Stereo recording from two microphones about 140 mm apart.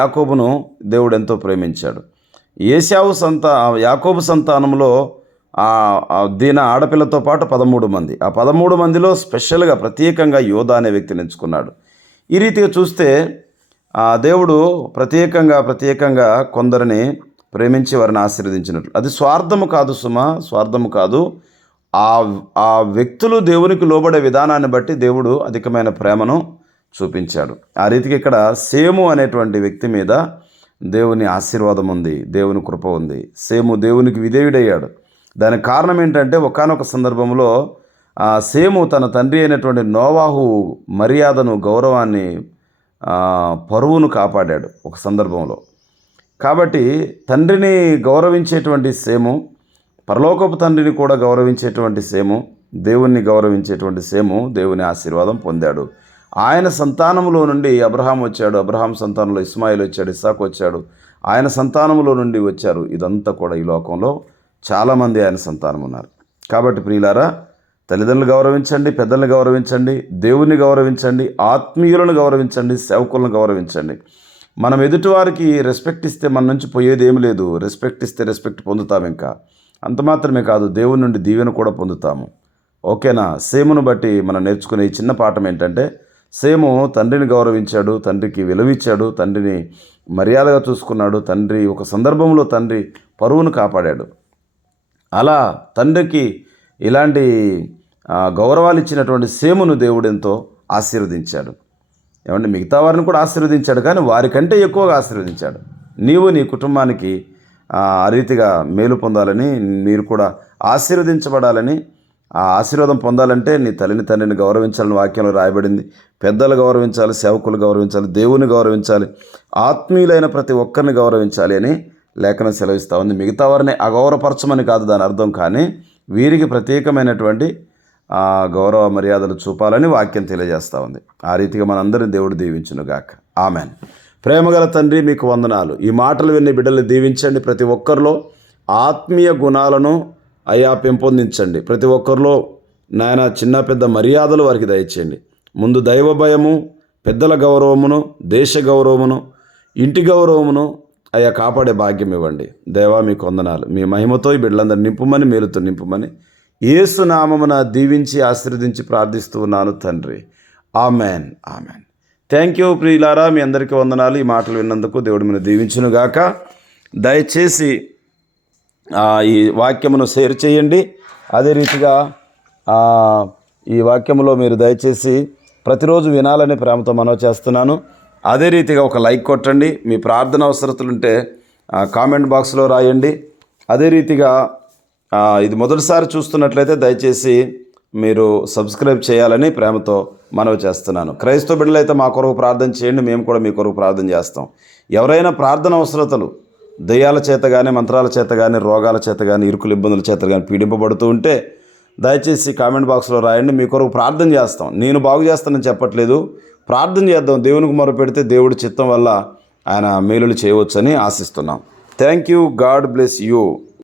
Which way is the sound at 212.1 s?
10° right (ahead or behind).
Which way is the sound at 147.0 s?
50° right (ahead or behind).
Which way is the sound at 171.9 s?
55° left (ahead or behind).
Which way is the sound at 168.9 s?
Centre (ahead or behind).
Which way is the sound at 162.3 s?
10° right (ahead or behind).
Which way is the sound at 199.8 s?
30° left (ahead or behind).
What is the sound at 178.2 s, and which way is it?
Speech, centre (ahead or behind).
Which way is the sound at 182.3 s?
25° left (ahead or behind).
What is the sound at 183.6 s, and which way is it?
Speech, 10° right (ahead or behind).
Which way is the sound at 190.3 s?
10° right (ahead or behind).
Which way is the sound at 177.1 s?
65° left (ahead or behind).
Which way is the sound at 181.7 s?
10° left (ahead or behind).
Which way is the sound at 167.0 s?
20° right (ahead or behind).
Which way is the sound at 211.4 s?
30° left (ahead or behind).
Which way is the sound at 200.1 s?
55° left (ahead or behind).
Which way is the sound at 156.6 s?
20° right (ahead or behind).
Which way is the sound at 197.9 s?
25° left (ahead or behind).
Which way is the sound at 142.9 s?
55° right (ahead or behind).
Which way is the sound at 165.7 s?
35° right (ahead or behind).